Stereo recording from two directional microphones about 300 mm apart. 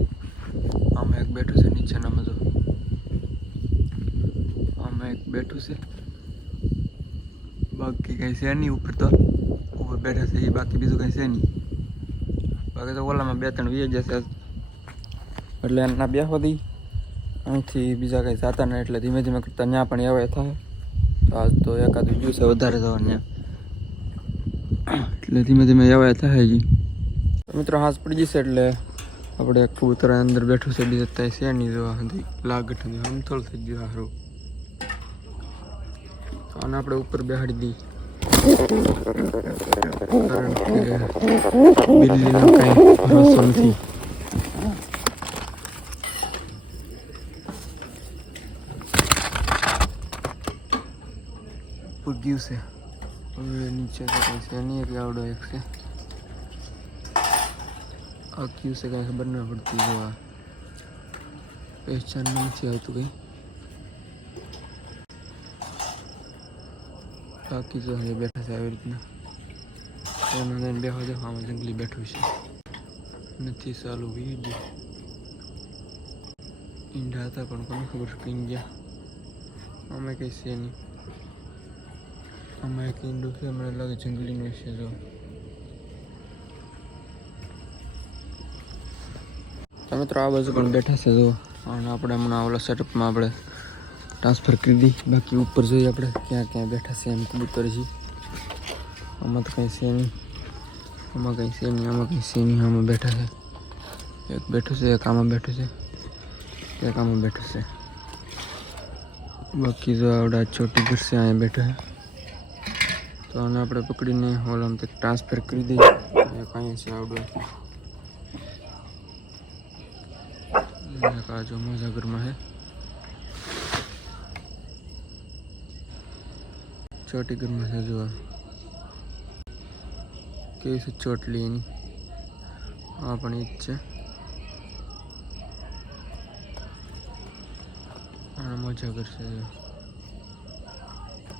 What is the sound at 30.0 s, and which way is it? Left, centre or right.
Speech, centre.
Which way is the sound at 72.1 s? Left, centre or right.
Left.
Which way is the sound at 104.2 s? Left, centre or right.
Centre.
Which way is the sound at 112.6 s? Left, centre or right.
Right.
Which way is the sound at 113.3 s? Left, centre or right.
Centre.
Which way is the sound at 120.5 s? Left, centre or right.
Right.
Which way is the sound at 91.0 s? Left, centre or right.
Left.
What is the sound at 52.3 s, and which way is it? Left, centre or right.
Speech, centre.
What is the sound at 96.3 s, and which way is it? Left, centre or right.
Speech, centre.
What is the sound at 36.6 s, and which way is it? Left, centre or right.
Speech, centre.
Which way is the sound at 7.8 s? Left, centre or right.
Centre.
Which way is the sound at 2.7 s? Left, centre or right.
Centre.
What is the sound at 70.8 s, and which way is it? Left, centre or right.
Speech, centre.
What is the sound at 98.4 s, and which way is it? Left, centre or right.
Vehicle, right.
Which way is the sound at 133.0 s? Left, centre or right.
Centre.